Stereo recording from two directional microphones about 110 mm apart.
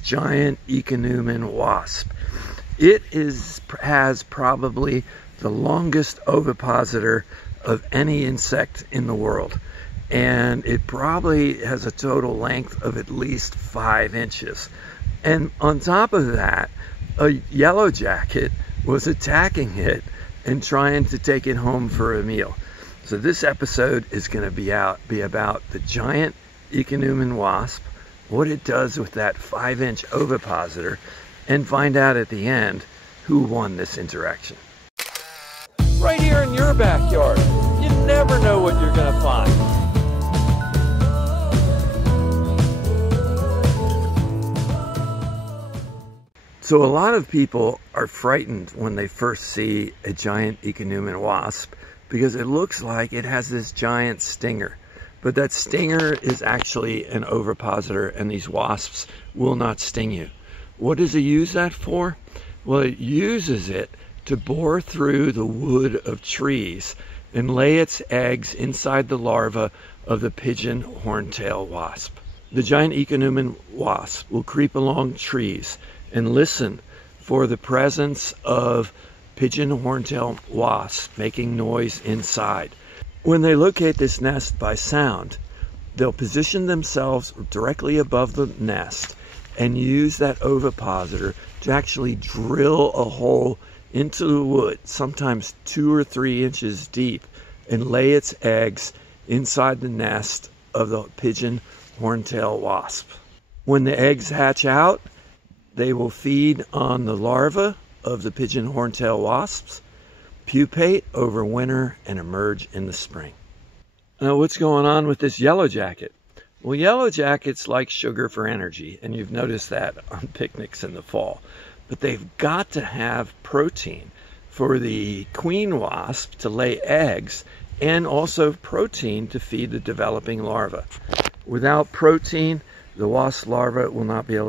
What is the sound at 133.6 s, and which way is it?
Speech, 25° right (ahead or behind).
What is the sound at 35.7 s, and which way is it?
Music, centre (ahead or behind).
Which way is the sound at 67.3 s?
10° right (ahead or behind).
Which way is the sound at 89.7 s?
25° right (ahead or behind).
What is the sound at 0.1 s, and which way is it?
Speech, 20° right (ahead or behind).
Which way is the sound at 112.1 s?
25° right (ahead or behind).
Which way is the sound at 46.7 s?
25° right (ahead or behind).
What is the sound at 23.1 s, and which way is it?
Speech, 10° right (ahead or behind).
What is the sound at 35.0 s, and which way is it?
Single-lens reflex camera, centre (ahead or behind).